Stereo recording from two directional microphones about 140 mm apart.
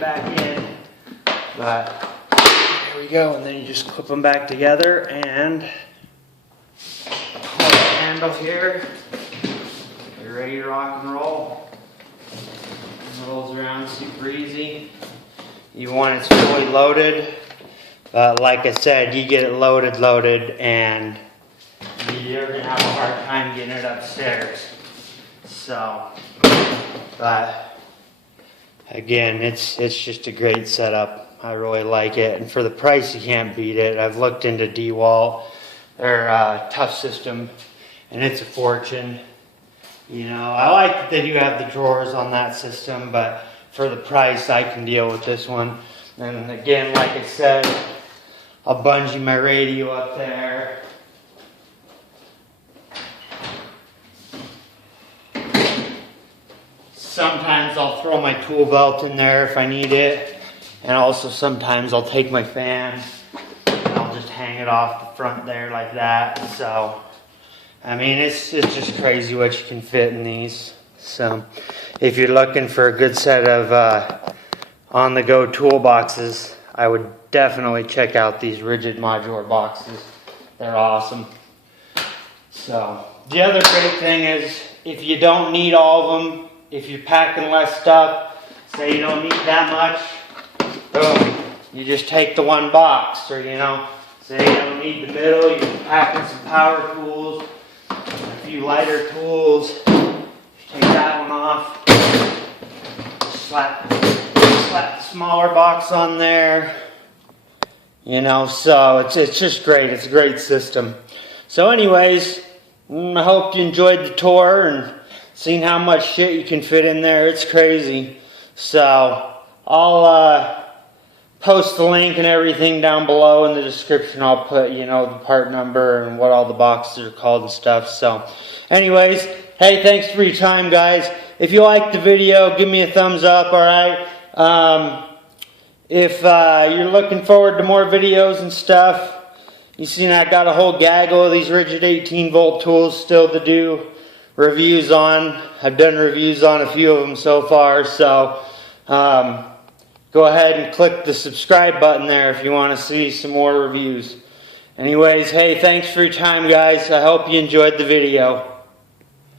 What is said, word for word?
back in, but there we go, and then you just clip them back together and hold the handle here. You're ready to rock and roll. It rolls around super easy. You want it fully loaded, but like I said, you get it loaded, loaded, and you're gonna have a hard time getting it upstairs. So, but again, it's it's just a great setup. I really like it, and for the price, you can't beat it. I've looked into DeWalt, their uh, Tough System, and it's a fortune. You know, I like that they do have the drawers on that system, but for the price, I can deal with this one. And again, like I said, I'll bungee my radio up there. Sometimes I'll throw my tool belt in there if I need it. And also sometimes I'll take my fan and I'll just hang it off the front there like that. So, I mean, it's, it's just crazy what you can fit in these. So, if you're looking for a good set of uh, on-the-go toolboxes, I would definitely check out these Ridgid modular boxes. They're awesome. So, the other great thing is, if you don't need all of them, if you're packing less stuff, say you don't need that much, boom, you just take the one box. Or, you know, say you don't need the middle, you're packing some power tools, a few lighter tools, take that one off, slap, slap the smaller box on there, you know, so it's, it's just great. It's a great system. So anyways, I hope you enjoyed the tour and seen how much shit you can fit in there. It's crazy. So I'll uh, post the link and everything down below in the description. I'll put, you know, the part number and what all the boxes are called and stuff. So anyways, hey, thanks for your time, guys. If you liked the video, give me a thumbs up, alright? Um, if uh, you're looking forward to more videos and stuff, you seen I got a whole gaggle of these Ridgid eighteen volt tools still to do reviews on. I've done reviews on a few of them so far, so um, go ahead and click the subscribe button there if you want to see some more reviews. Anyways, hey, thanks for your time, guys. I hope you enjoyed the video.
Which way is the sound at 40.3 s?
65° right (ahead or behind).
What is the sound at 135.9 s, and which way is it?
Speech, 35° right (ahead or behind).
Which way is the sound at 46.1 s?
30° right (ahead or behind).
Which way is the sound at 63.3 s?
5° right (ahead or behind).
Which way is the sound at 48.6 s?
45° right (ahead or behind).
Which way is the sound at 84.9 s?
50° right (ahead or behind).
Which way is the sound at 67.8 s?
55° right (ahead or behind).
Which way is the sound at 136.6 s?
35° right (ahead or behind).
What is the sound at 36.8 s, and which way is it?
Speech, 25° right (ahead or behind).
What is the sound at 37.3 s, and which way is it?
A man's voice, 45° right (ahead or behind).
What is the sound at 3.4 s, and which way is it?
Speech, 60° left (ahead or behind).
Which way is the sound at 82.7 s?
55° right (ahead or behind).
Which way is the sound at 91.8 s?
30° right (ahead or behind).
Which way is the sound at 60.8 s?
35° right (ahead or behind).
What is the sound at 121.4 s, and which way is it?
Speech, 35° right (ahead or behind).